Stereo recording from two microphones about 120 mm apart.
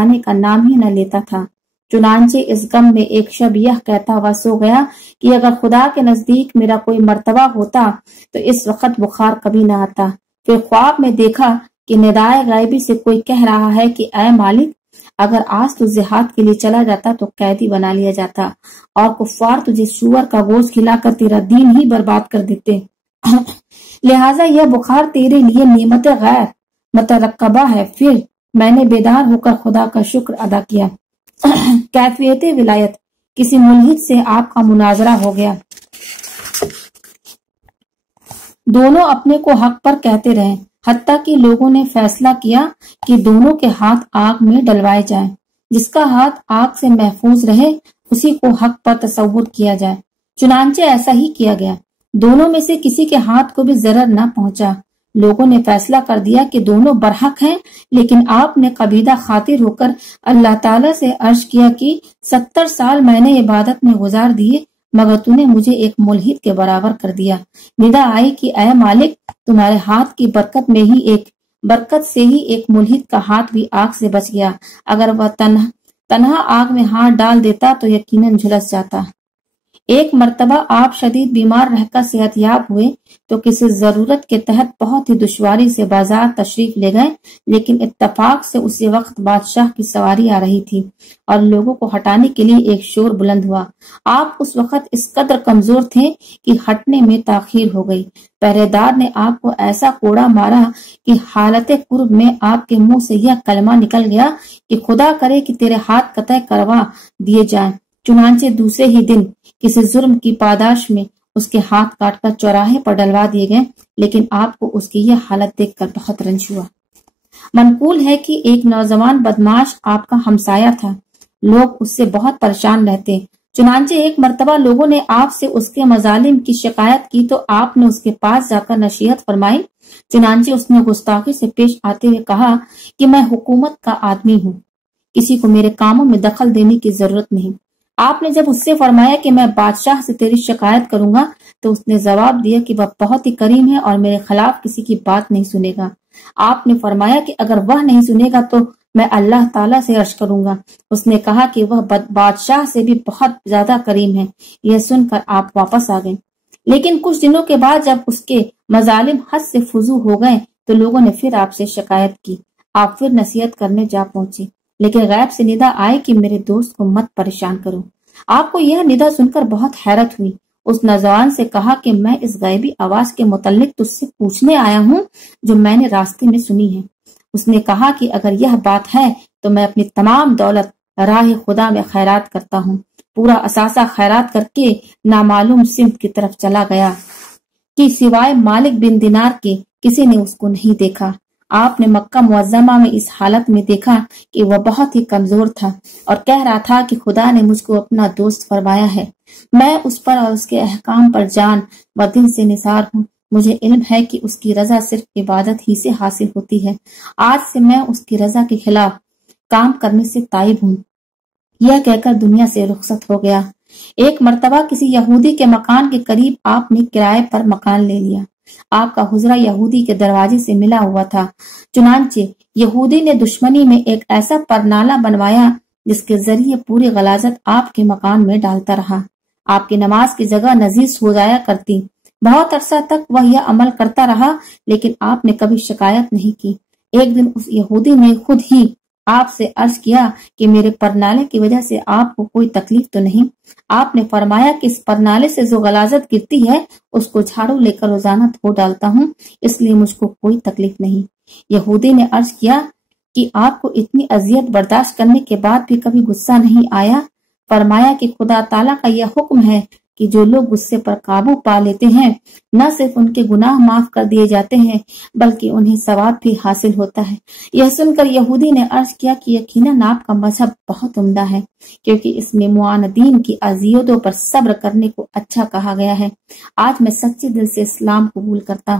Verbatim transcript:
आने का नाम ही न लेता था। चुनांचे इस गम में एक शब यह कहता हुआ सो गया कि अगर खुदा के नजदीक मेरा कोई मर्तबा होता तो इस वक्त बुखार कभी न आता। फिर ख्वाब में देखा कि निदाए गायबी से कोई कह रहा है कि ऐ मालिक, अगर आज तू जिहाद के लिए चला जाता तो कैदी बना लिया जाता और कुफ्फार तुझे सूअर का गोश्त खिलाकर तेरा दीन ही बर्बाद कर देते। लिहाजा यह बुखार तेरे लिए नेमत गैर मुतरक्कबा है। फिर मैंने बेदार होकर खुदा का शुक्र अदा किया। कैफियत विलायत, किसी मुल्हिद से आपका मुनाजरा हो गया। दोनों अपने को हक पर कहते रहे, हत्ता कि लोगों ने फैसला किया कि दोनों के हाथ आग में डलवाए जाएं। जिसका हाथ आग से महफूज रहे उसी को हक पर तसव्वुर किया जाए। चुनांचे ऐसा ही किया गया। दोनों में से किसी के हाथ को भी जरर न पहुंचा। लोगों ने फैसला कर दिया कि दोनों बरहक हैं, लेकिन आपने कबीदा खातिर होकर अल्लाह ताला से अर्ज किया कि सत्तर साल मैंने इबादत में गुजार दिए, मगर तूने मुझे एक मुल्हिद के बराबर कर दिया। निदा आई कि ऐ मालिक, तुम्हारे हाथ की बरकत में ही एक बरकत से ही एक मुल्हिद का हाथ भी आग से बच गया। अगर वह तन्हा तन्हा आग में हाथ डाल देता तो यकीनन झुलस जाता। एक मर्तबा आप शदीद बीमार रहकर सेहतयाब हुए तो किसी जरूरत के तहत बहुत ही दुश्वारी से बाजार तशरीफ ले गए, लेकिन इत्तफाक से उसी वक्त बादशाह की सवारी आ रही थी और लोगों को हटाने के लिए एक शोर बुलंद हुआ। आप उस वक्त इस कदर कमजोर थे कि हटने में ताखीर हो गई। पहरेदार ने आपको ऐसा कोड़ा मारा कि हालत कुर्ब में आपके मुंह से यह कलमा निकल गया कि खुदा करे कि तेरे हाथ कतई करवा दिए जाएं। चुनांचे दूसरे ही दिन किसी जुर्म की पादाश में उसके हाथ काटकर चौराहे पर डलवा दिए गए, लेकिन आपको उसकी यह हालत देखकर बहुत रंज हुआ। मनकूल है कि एक नौजवान बदमाश आपका हमसाया था। लोग उससे बहुत परेशान रहते। चुनांचे एक मर्तबा लोगों ने आपसे उसके मजालिम की शिकायत की तो आपने उसके पास जाकर नसीहत फरमाई। चुनांचे उसने गुस्ताखी से पेश आते हुए कहा कि मैं हुकूमत का आदमी हूँ, किसी को मेरे कामों में दखल देने की जरूरत नहीं। आपने जब उससे फरमाया कि मैं बादशाह से तेरी शिकायत करूंगा तो उसने जवाब दिया कि वह बहुत ही करीम है और मेरे खिलाफ किसी की बात नहीं सुनेगा। आपने फरमाया कि अगर वह नहीं सुनेगा तो मैं अल्लाह ताला से अर्ज करूंगा। उसने कहा कि वह बादशाह से भी बहुत ज्यादा करीम है। यह सुनकर आप वापस आ गए। लेकिन कुछ दिनों के बाद जब उसके मजालिम हद से फुजू हो गए तो लोगों ने फिर आपसे शिकायत की। आप फिर नसीहत करने जा पहुंचे, लेकिन गैब से निदा आए कि मेरे दोस्त को मत परेशान करो। आपको यह निदा सुनकर बहुत हैरत हुई। उस नौजवान से कहा कि मैं इस गैबी आवाज के मुतल्लिक तुझसे पूछने आया हूँ जो मैंने रास्ते में सुनी है। उसने कहा कि अगर यह बात है तो मैं अपनी तमाम दौलत राह खुदा में खैरात करता हूँ। पूरा असासा खैरात करके नामालूम सिमत की तरफ चला गया कि सिवाय मालिक बिन दिनार के किसी ने उसको नहीं देखा। आपने मक्का मुअज्जमा में इस हालत में देखा कि वह बहुत ही कमजोर था और कह रहा था कि खुदा ने मुझको अपना दोस्त फरमाया है। मैं उस पर और उसके अहकाम पर जान व दिन से निसार हूँ। मुझे इल्म है कि उसकी रजा सिर्फ इबादत ही से हासिल होती है। आज से मैं उसकी रजा के खिलाफ काम करने से ताइब हूँ। यह कहकर दुनिया से रुखसत हो गया। एक मर्तबा किसी यहूदी के मकान के करीब आपने किराए पर मकान ले लिया। आपका हुजरा यहूदी के दरवाजे से मिला हुआ था। चुनांचे यहूदी ने दुश्मनी में एक ऐसा परनाला बनवाया जिसके जरिए पूरी गलाजत आपके मकान में डालता रहा। आपकी नमाज की जगह नजीस हो जाया करती। बहुत अरसा तक वह यह अमल करता रहा, लेकिन आपने कभी शिकायत नहीं की। एक दिन उस यहूदी ने खुद ही आपसे अर्ज किया कि मेरे परनाले की वजह से आपको कोई तकलीफ तो नहीं। आपने फरमाया कि इस परनाले से जो गलाजत गिरती है उसको झाड़ू लेकर रोजाना धो डालता हूँ, इसलिए मुझको कोई तकलीफ नहीं। यहूदी ने अर्ज किया कि आपको इतनी अजियत बर्दाश्त करने के बाद भी कभी गुस्सा नहीं आया। फरमाया कि खुदा ताला का यह हुक्म है कि जो लोग गुस्से पर काबू पा लेते हैं न सिर्फ उनके गुनाह माफ कर दिए जाते हैं बल्कि उन्हें सवाब भी हासिल होता है। यह सुनकर यहूदी ने अर्ज किया कि यकीनन आपका मजहब बहुत उम्दा है, क्योंकि इसमें मुआनदीन की अजियतों पर सब्र करने को अच्छा कहा गया है। आज मैं सच्चे दिल से इस्लाम कबूल करता हूँ।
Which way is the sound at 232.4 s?
15° right (ahead or behind).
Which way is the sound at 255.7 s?
15° right (ahead or behind).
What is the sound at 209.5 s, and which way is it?
Speech, 15° right (ahead or behind).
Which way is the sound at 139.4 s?
15° right (ahead or behind).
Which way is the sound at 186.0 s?
15° right (ahead or behind).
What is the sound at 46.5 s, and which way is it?
Speech, 15° right (ahead or behind).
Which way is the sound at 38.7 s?
15° right (ahead or behind).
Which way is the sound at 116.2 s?
15° right (ahead or behind).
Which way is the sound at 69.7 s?
15° right (ahead or behind).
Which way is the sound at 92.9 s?
15° right (ahead or behind).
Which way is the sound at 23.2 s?
20° right (ahead or behind).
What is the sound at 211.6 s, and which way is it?
Speech, 15° right (ahead or behind).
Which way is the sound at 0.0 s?
15° right (ahead or behind).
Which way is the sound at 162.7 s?
10° right (ahead or behind).